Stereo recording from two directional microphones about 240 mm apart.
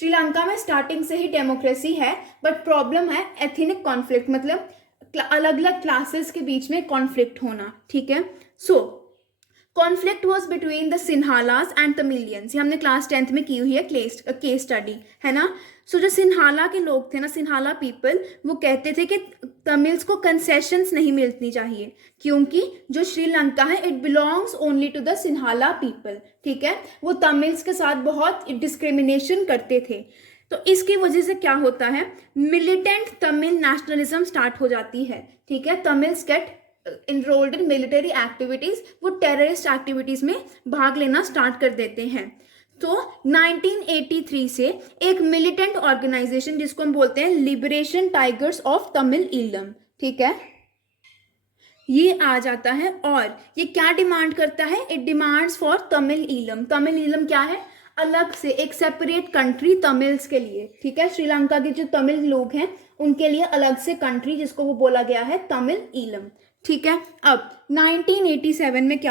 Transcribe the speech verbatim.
श्रीलंका में स्टार्टिंग से ही डेमोक्रेसी है, बट प्रॉब्लम है एथनिक कॉन्फ्लिक्ट, मतलब अलग अलग क्लासेस के बीच में कॉन्फ्लिक्ट होना, ठीक है। सो conflict was between the Sinhalese and Tamilians, ये हमने क्लास टेंथ में की हुई है केस स्टडी, है ना। सो so, जो सिन्हाला के लोग थे ना, सिन्हाला पीपल, वो कहते थे कि तमिल्स को कंसेशंस नहीं मिलनी चाहिए, क्योंकि जो श्रीलंका है it belongs only to the Sinhala people, ठीक है। वो तमिल्स के साथ बहुत डिस्क्रिमिनेशन करते थे। तो इसकी वजह से क्या होता है, मिलिटेंट तमिल नेशनलिज्म स्टार्ट हो जाती है, ठीक है। Tamils gate enrolled in military activities, वो टेररिस्ट एक्टिविटीज में भाग लेना स्टार्ट कर देते हैं। तो नाइनटीन एटी थ्री से एक मिलिटेंट ऑर्गेनाइजेशन जिसको हम बोलते हैं liberation tigers of Tamil Eelam, ठीक है, ये आ जाता है। और ये क्या डिमांड करता है, it demands for Tamil Eelam. Tamil Eelam क्या है, अलग से एक सेपरेट कंट्री तमिल्स के लिए, ठीक है। श्रीलंका के जो तमिल लोग हैं उनके लिए अलग से कंट्री, जिसको वो बोला गया है तमिल ईलम, ठीक है। अब नाइनटीन एटी सेवन में क्या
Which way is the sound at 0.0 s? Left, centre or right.
Right.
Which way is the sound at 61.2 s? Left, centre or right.
Right.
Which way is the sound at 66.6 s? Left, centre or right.
Right.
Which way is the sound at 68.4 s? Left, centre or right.
Right.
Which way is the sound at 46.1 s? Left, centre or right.
Right.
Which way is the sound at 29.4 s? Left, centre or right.
Right.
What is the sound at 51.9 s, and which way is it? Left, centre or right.
A woman's voice, right.